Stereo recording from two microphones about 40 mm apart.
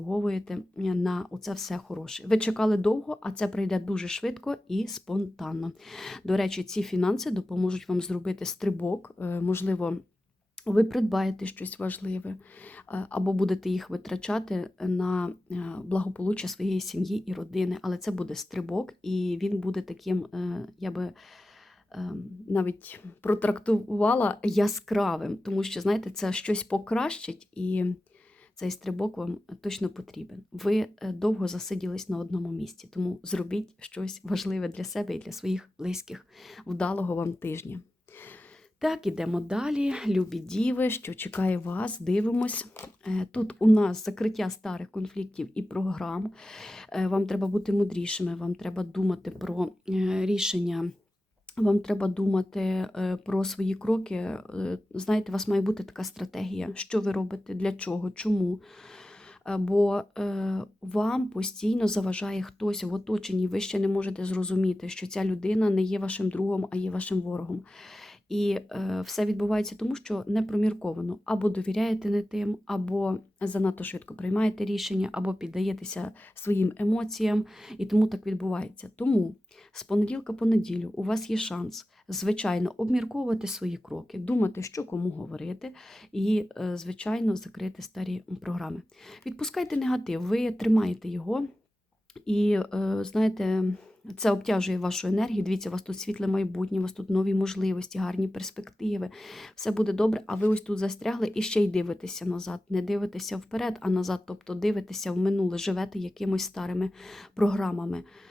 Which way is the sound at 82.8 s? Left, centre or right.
Centre.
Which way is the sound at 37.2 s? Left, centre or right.
Left.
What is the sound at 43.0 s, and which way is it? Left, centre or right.
Speech, centre.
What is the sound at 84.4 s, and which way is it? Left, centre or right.
Speech, left.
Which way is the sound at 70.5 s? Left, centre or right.
Left.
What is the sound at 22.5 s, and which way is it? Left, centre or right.
Speech, left.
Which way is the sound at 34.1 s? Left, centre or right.
Centre.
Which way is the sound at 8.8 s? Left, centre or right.
Left.